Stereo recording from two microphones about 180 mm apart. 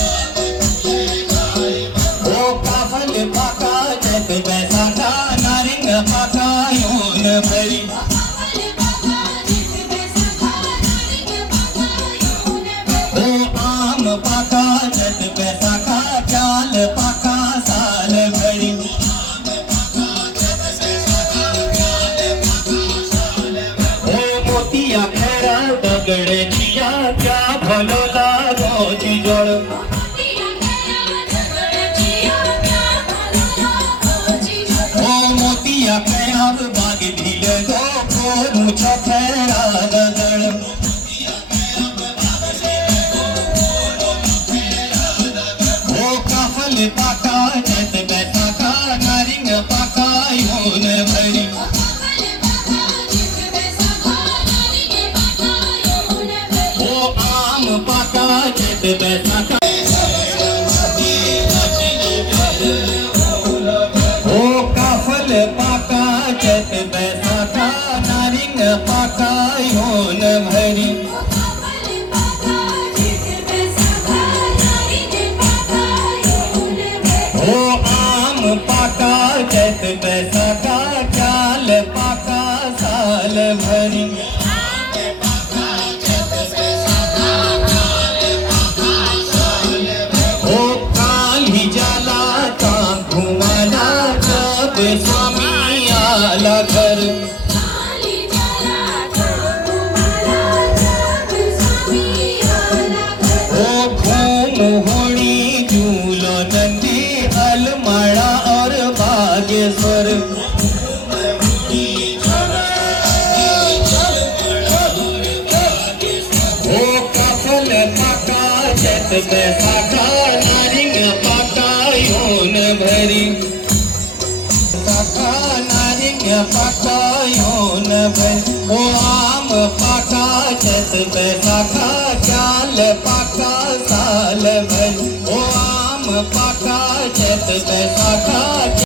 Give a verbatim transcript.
पाका चत बैसाखा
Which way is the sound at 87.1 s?
Centre (ahead or behind).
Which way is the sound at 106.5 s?
25° right (ahead or behind).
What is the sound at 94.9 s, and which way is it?
Music, 40° left (ahead or behind).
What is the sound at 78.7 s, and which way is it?
Music, 30° right (ahead or behind).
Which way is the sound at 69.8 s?
25° right (ahead or behind).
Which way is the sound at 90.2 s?
20° left (ahead or behind).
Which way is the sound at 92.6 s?
20° left (ahead or behind).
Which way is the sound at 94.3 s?
25° left (ahead or behind).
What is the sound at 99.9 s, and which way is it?
Music, 15° right (ahead or behind).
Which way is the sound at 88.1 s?
40° left (ahead or behind).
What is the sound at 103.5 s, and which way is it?
Music, 20° right (ahead or behind).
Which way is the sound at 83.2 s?
25° right (ahead or behind).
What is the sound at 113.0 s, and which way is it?
Music, 45° left (ahead or behind).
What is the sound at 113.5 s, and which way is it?
Music, 25° left (ahead or behind).